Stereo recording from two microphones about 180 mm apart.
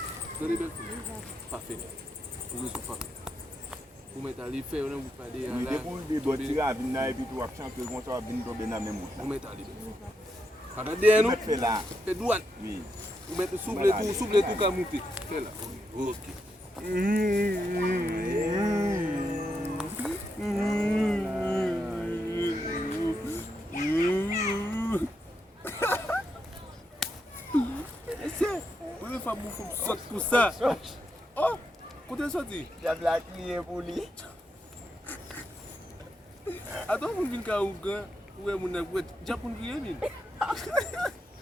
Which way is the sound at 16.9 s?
55° right (ahead or behind).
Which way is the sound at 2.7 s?
5° right (ahead or behind).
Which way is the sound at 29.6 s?
10° left (ahead or behind).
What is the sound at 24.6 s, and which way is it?
Cat, 10° left (ahead or behind).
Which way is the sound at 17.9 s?
60° right (ahead or behind).